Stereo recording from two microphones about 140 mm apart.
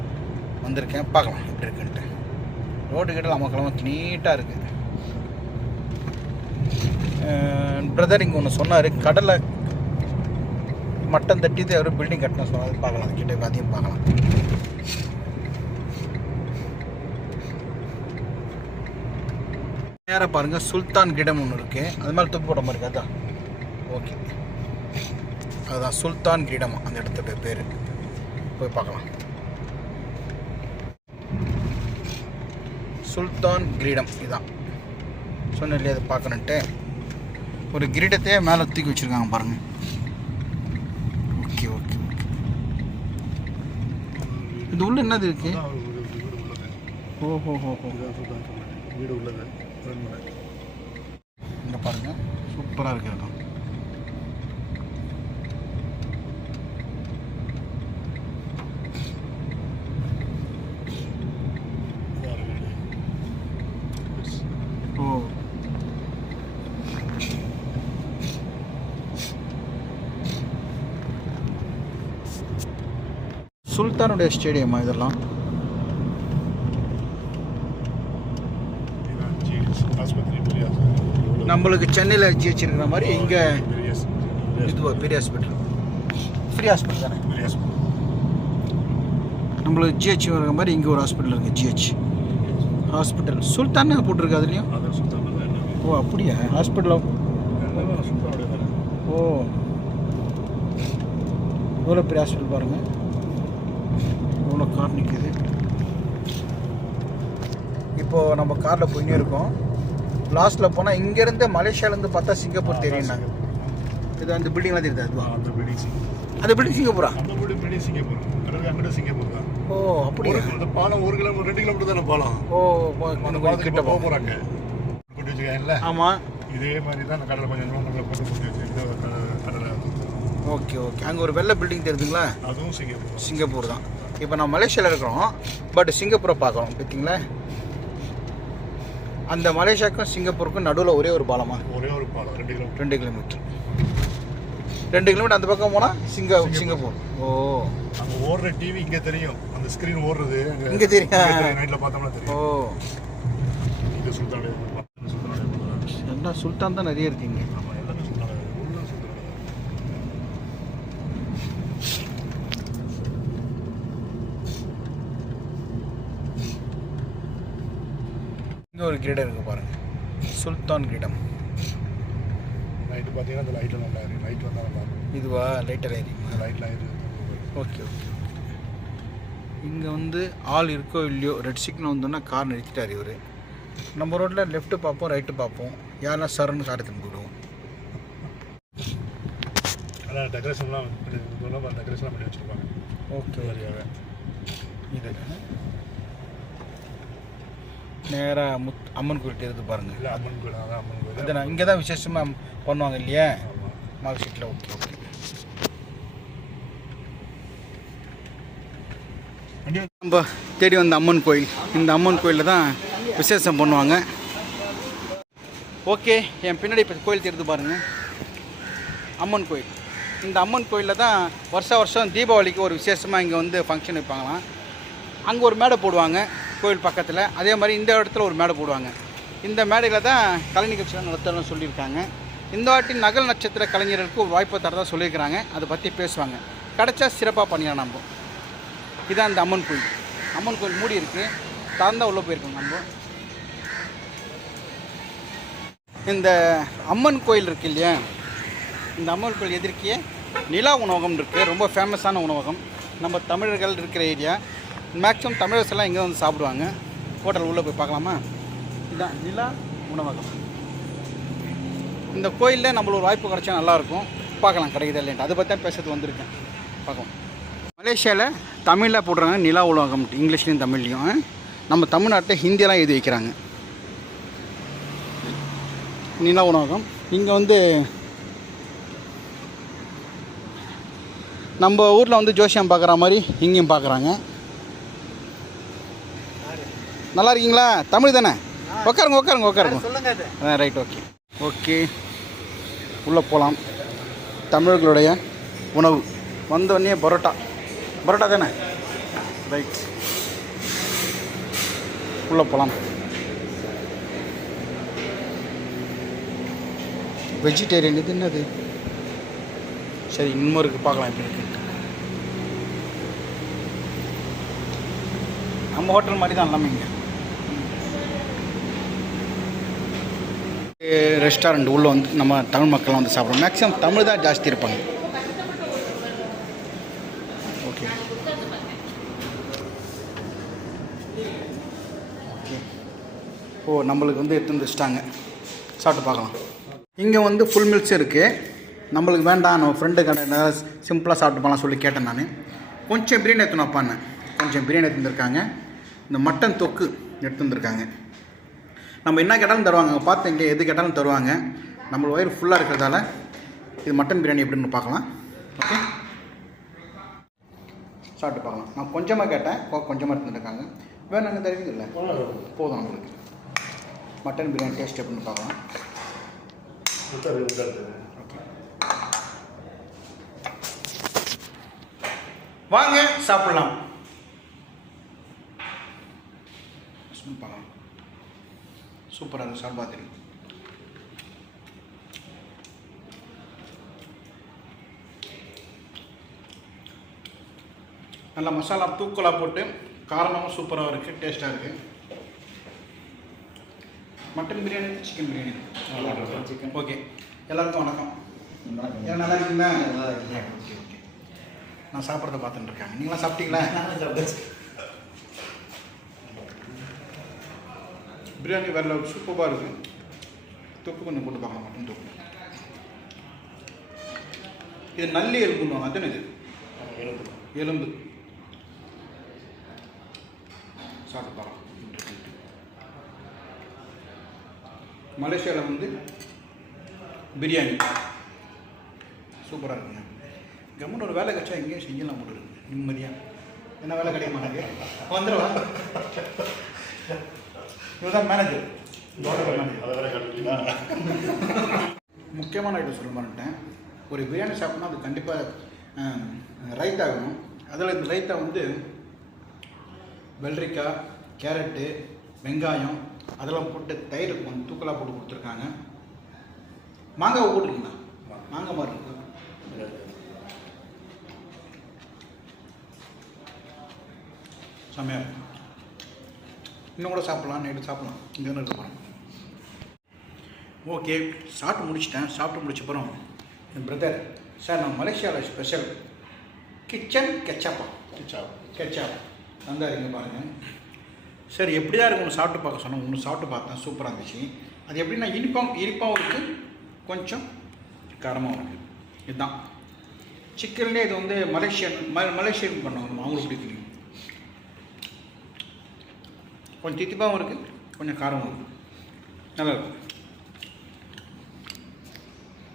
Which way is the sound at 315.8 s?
5° left (ahead or behind).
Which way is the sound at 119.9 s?
10° left (ahead or behind).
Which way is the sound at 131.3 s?
10° left (ahead or behind).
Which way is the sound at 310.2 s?
15° left (ahead or behind).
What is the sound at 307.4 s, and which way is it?
Speech, 25° left (ahead or behind).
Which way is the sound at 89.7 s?
Centre (ahead or behind).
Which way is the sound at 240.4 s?
10° right (ahead or behind).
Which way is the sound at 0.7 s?
Centre (ahead or behind).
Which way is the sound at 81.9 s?
30° right (ahead or behind).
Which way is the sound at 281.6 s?
30° left (ahead or behind).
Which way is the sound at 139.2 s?
10° left (ahead or behind).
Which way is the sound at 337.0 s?
10° left (ahead or behind).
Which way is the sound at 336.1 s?
5° right (ahead or behind).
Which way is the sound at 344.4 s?
5° left (ahead or behind).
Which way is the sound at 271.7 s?
25° left (ahead or behind).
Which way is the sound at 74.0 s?
10° right (ahead or behind).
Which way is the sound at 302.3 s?
10° left (ahead or behind).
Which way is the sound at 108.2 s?
25° right (ahead or behind).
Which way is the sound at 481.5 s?
20° right (ahead or behind).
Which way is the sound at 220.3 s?
10° right (ahead or behind).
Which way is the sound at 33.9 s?
10° right (ahead or behind).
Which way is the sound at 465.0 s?
Centre (ahead or behind).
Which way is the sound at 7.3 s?
5° right (ahead or behind).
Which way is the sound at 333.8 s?
20° right (ahead or behind).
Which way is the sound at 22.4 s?
25° left (ahead or behind).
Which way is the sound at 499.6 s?
5° left (ahead or behind).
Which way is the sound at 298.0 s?
15° left (ahead or behind).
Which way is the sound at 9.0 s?
15° right (ahead or behind).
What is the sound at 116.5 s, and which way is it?
A man's voice, 15° left (ahead or behind).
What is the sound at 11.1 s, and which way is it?
Speech, 5° left (ahead or behind).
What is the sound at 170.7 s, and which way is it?
Speech, centre (ahead or behind).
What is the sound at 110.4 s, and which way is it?
Speech, 30° right (ahead or behind).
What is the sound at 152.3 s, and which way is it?
Speech, 5° left (ahead or behind).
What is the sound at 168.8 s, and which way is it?
Speech, 5° right (ahead or behind).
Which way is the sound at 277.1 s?
50° left (ahead or behind).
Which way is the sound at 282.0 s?
15° left (ahead or behind).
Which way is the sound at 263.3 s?
15° right (ahead or behind).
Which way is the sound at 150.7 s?
20° left (ahead or behind).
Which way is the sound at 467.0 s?
Centre (ahead or behind).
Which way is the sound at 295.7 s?
20° left (ahead or behind).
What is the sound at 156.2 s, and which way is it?
Speech, 5° left (ahead or behind).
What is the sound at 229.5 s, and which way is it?
Speech, 5° right (ahead or behind).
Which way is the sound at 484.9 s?
Centre (ahead or behind).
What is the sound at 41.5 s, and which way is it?
Vehicle, 15° left (ahead or behind).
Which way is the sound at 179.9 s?
5° left (ahead or behind).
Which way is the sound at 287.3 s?
30° left (ahead or behind).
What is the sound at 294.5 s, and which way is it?
A man's voice, 25° left (ahead or behind).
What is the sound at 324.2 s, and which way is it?
A man's voice, 10° right (ahead or behind).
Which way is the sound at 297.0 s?
Centre (ahead or behind).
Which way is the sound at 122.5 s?
5° right (ahead or behind).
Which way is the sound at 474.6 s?
15° right (ahead or behind).